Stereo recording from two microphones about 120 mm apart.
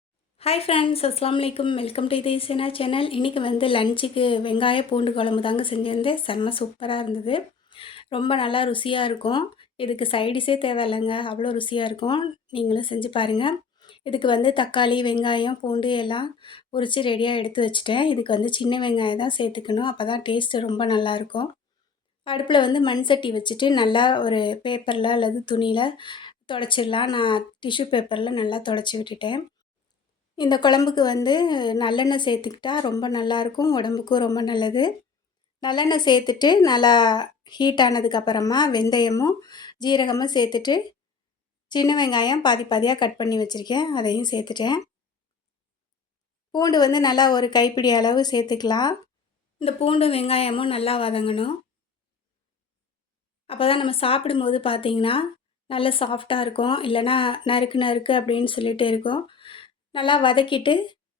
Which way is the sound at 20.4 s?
45° left (ahead or behind).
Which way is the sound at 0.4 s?
55° left (ahead or behind).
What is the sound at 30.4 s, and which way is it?
A woman's voice, 35° left (ahead or behind).